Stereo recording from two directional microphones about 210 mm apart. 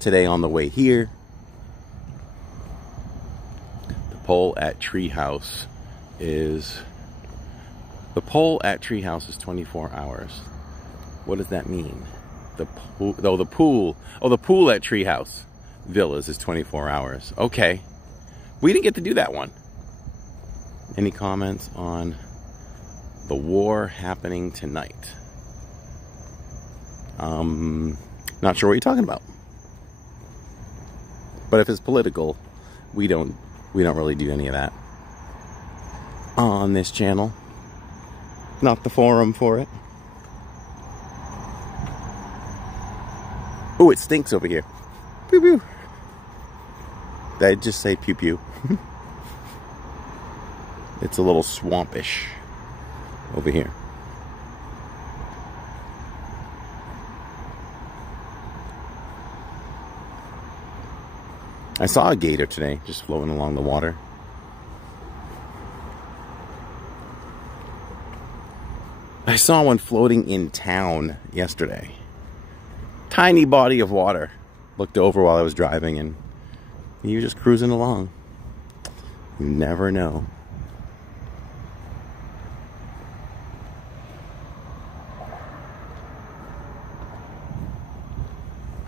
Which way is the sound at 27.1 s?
10° left (ahead or behind).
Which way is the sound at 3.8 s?
5° left (ahead or behind).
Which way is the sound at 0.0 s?
20° left (ahead or behind).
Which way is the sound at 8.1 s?
5° left (ahead or behind).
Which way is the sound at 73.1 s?
5° left (ahead or behind).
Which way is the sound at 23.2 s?
5° left (ahead or behind).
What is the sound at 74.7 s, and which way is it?
Speech, 25° left (ahead or behind).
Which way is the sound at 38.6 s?
35° left (ahead or behind).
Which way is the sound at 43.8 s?
15° left (ahead or behind).